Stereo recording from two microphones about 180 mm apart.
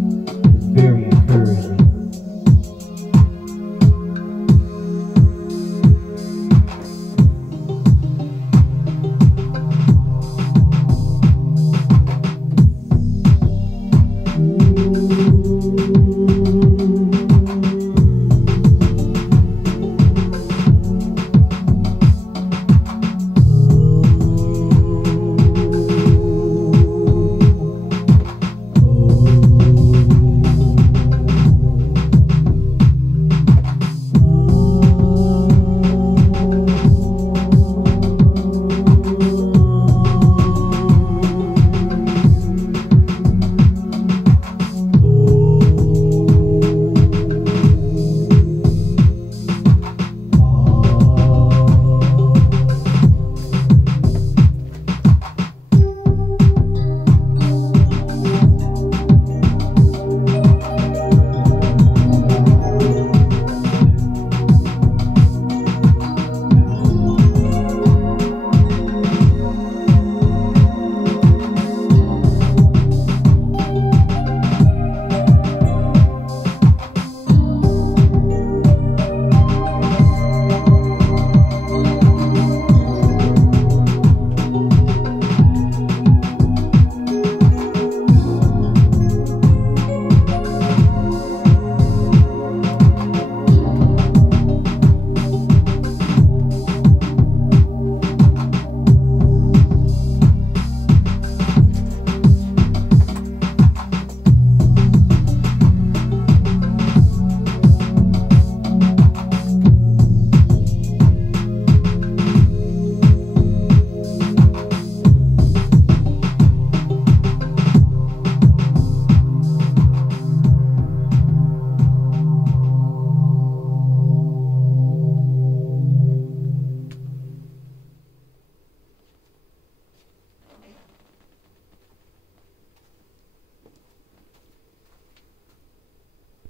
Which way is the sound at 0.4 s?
35° left (ahead or behind).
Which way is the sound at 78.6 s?
40° left (ahead or behind).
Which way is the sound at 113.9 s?
35° left (ahead or behind).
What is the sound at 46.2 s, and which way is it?
Music, 35° left (ahead or behind).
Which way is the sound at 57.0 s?
40° left (ahead or behind).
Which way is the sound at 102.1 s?
35° left (ahead or behind).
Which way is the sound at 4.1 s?
40° left (ahead or behind).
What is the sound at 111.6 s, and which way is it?
Music, 40° left (ahead or behind).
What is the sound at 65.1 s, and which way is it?
Music, 40° left (ahead or behind).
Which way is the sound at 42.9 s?
40° left (ahead or behind).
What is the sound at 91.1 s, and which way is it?
Music, 35° left (ahead or behind).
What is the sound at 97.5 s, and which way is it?
Music, 35° left (ahead or behind).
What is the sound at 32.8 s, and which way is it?
Music, 40° left (ahead or behind).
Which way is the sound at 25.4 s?
40° left (ahead or behind).